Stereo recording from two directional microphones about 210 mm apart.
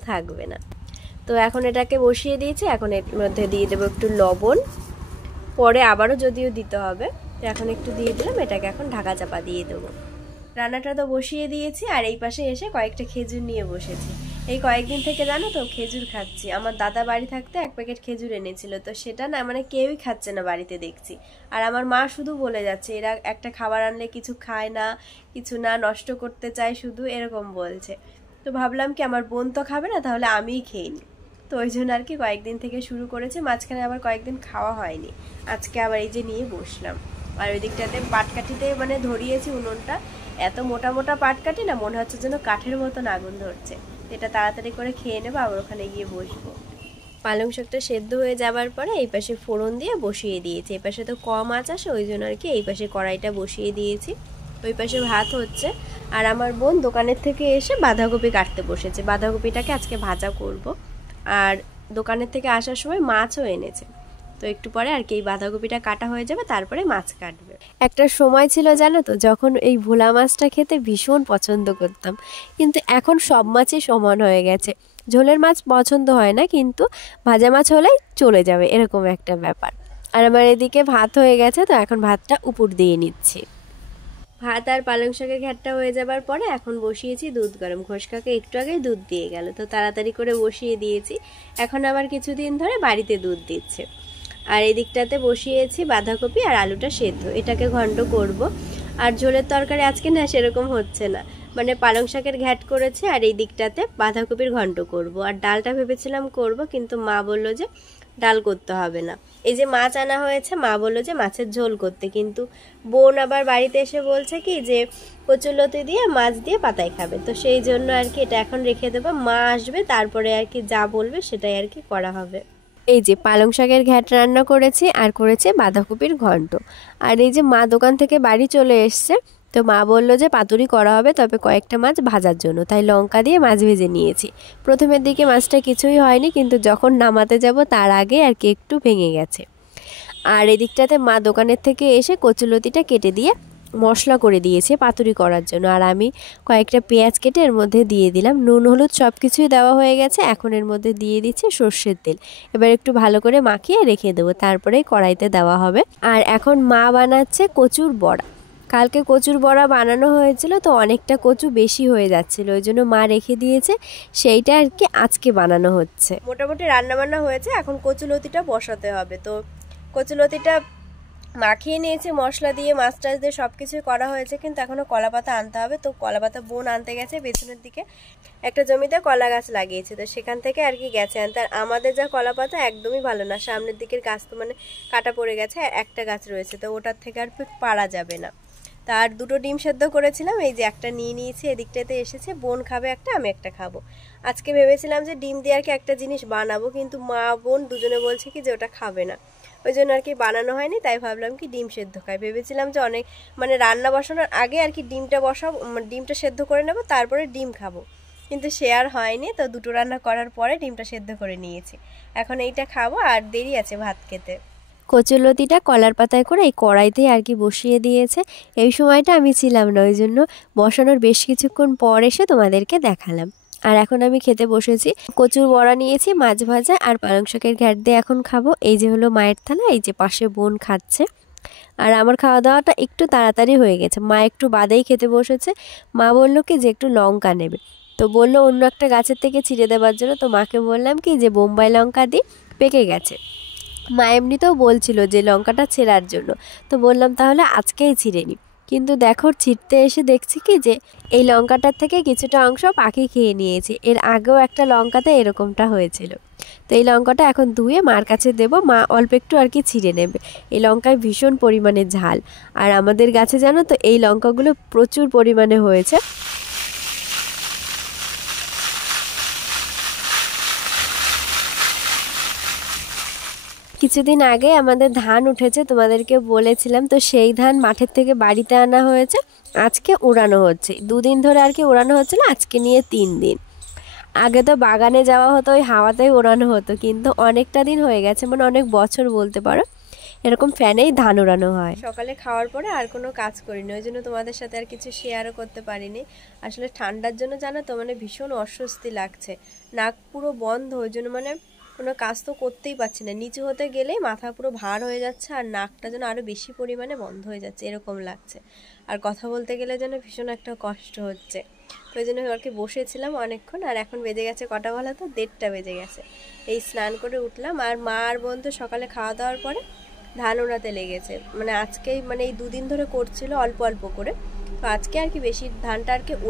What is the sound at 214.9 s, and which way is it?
Speech, 50° left (ahead or behind).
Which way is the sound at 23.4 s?
5° left (ahead or behind).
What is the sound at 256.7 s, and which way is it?
A woman's voice, 45° left (ahead or behind).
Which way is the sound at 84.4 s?
5° right (ahead or behind).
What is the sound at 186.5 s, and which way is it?
A woman's voice, 5° left (ahead or behind).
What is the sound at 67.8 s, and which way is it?
Speech, 50° left (ahead or behind).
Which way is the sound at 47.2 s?
Centre (ahead or behind).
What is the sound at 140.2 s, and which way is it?
A woman's voice, 50° left (ahead or behind).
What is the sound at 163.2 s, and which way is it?
Speech, 50° left (ahead or behind).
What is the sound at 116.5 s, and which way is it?
A woman's voice, 5° left (ahead or behind).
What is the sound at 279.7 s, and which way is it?
Speech, 50° left (ahead or behind).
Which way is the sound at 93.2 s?
5° right (ahead or behind).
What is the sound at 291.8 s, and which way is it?
Speech, 5° left (ahead or behind).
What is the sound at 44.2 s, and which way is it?
A woman's voice, centre (ahead or behind).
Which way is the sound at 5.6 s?
5° right (ahead or behind).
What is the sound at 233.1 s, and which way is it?
Speech, 50° left (ahead or behind).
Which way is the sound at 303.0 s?
5° left (ahead or behind).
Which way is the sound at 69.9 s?
50° left (ahead or behind).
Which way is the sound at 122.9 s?
50° left (ahead or behind).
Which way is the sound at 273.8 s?
50° left (ahead or behind).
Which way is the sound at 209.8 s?
5° left (ahead or behind).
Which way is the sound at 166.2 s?
5° left (ahead or behind).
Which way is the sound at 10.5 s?
5° left (ahead or behind).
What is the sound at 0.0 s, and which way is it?
Speech, centre (ahead or behind).